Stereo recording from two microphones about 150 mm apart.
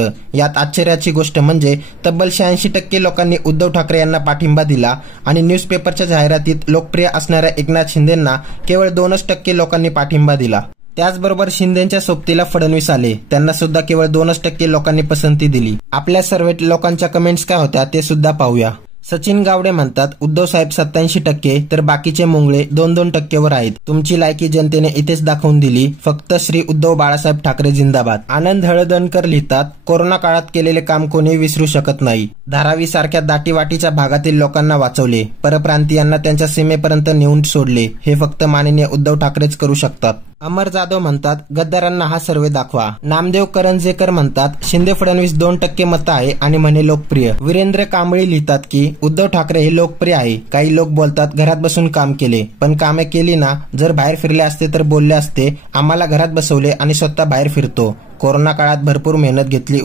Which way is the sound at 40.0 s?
55° right (ahead or behind).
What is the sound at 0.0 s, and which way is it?
Speech, 55° right (ahead or behind).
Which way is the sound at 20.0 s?
50° right (ahead or behind).